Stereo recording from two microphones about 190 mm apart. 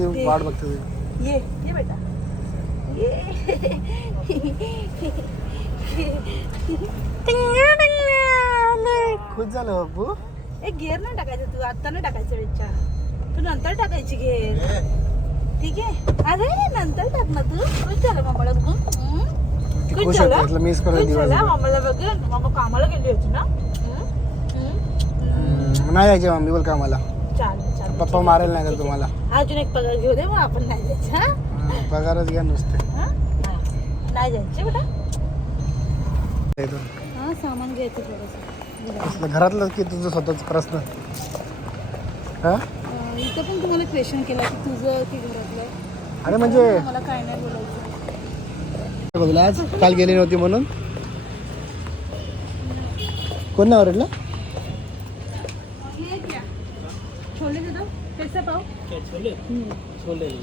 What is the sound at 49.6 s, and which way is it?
Speech, 5° right (ahead or behind).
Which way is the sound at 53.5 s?
30° right (ahead or behind).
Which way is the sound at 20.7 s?
10° left (ahead or behind).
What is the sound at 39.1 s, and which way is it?
Speech, 20° left (ahead or behind).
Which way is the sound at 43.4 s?
55° left (ahead or behind).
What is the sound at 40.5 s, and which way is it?
Speech, 15° left (ahead or behind).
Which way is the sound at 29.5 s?
40° left (ahead or behind).